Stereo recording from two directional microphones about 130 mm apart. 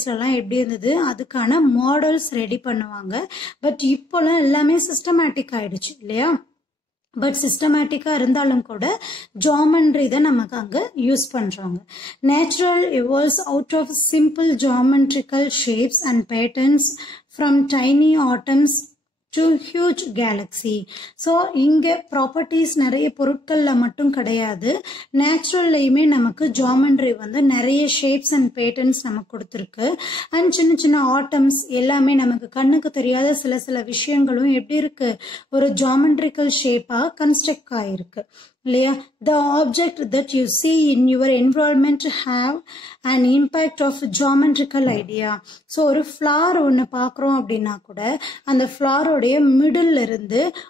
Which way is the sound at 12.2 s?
40° left (ahead or behind).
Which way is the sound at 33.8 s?
40° left (ahead or behind).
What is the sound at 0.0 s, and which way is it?
Speech, 40° left (ahead or behind).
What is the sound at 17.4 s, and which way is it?
A woman's voice, 35° left (ahead or behind).